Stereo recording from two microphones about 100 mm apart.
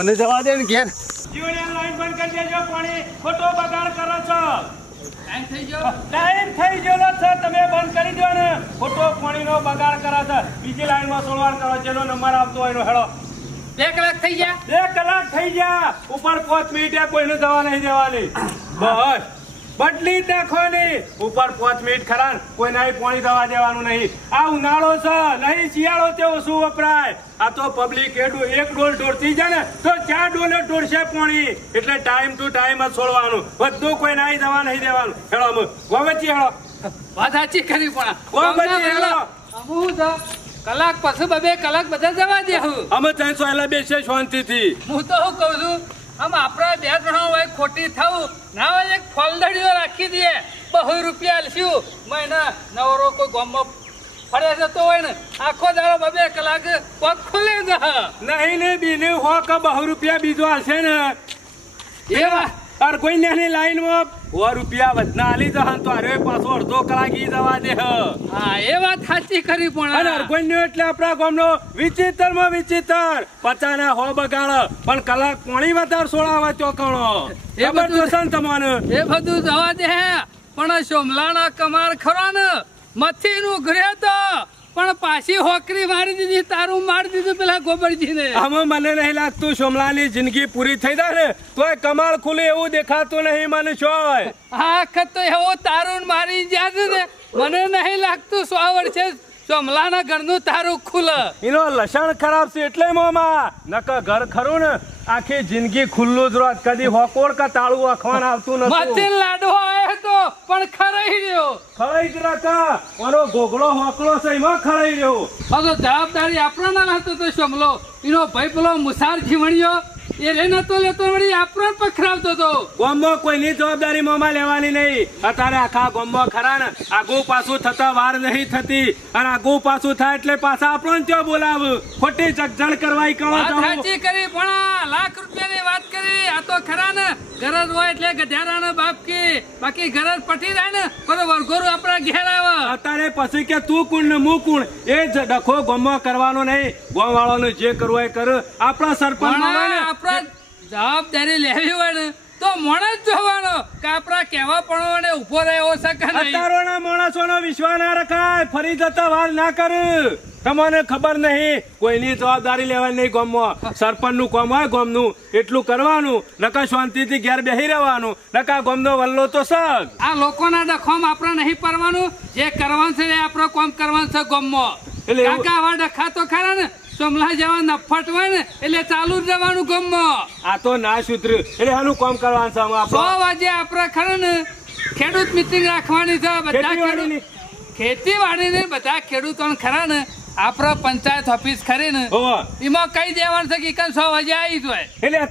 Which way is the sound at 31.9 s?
Centre (ahead or behind).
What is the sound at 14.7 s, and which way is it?
A man's voice, 15° left (ahead or behind).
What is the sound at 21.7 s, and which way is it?
A man's voice, 15° right (ahead or behind).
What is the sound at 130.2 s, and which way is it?
Speech, centre (ahead or behind).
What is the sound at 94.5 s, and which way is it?
Speech, 5° right (ahead or behind).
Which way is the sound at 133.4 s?
5° left (ahead or behind).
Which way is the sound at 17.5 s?
5° right (ahead or behind).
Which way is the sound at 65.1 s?
5° left (ahead or behind).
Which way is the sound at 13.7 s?
Centre (ahead or behind).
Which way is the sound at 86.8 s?
5° right (ahead or behind).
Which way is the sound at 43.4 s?
5° left (ahead or behind).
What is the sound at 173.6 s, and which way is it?
A man's voice, centre (ahead or behind).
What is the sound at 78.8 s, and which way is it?
Speech, 5° right (ahead or behind).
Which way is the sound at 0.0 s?
5° left (ahead or behind).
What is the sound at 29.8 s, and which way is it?
A man's voice, 5° left (ahead or behind).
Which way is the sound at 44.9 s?
10° right (ahead or behind).